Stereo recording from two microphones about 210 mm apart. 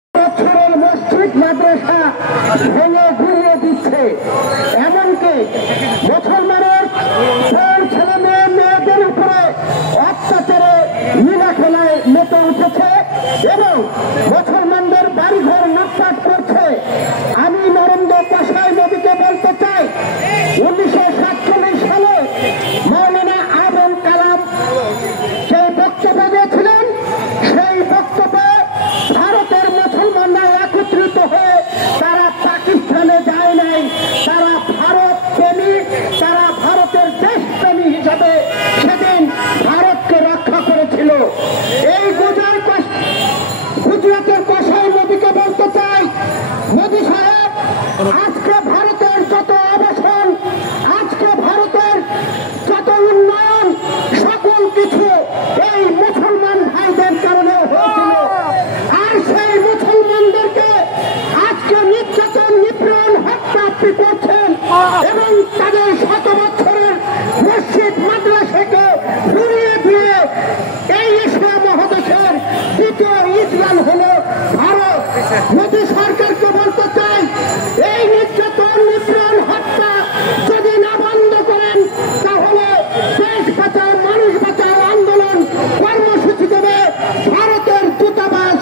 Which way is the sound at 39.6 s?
50° left (ahead or behind).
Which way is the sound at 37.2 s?
50° left (ahead or behind).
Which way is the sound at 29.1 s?
50° left (ahead or behind).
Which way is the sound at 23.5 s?
50° left (ahead or behind).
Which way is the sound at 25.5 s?
50° left (ahead or behind).